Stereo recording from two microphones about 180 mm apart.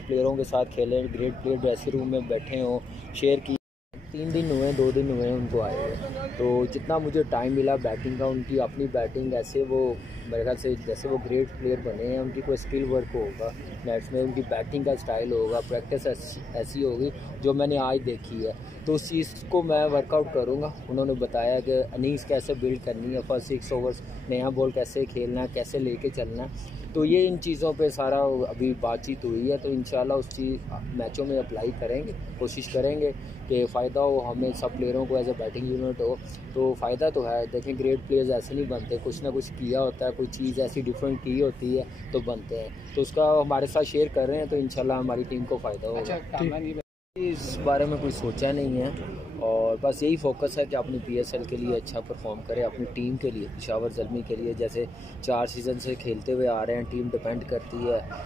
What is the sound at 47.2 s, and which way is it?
Speech, 40° left (ahead or behind).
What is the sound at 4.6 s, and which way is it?
Speech, 10° left (ahead or behind).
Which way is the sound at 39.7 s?
15° left (ahead or behind).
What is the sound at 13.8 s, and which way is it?
Speech, 10° left (ahead or behind).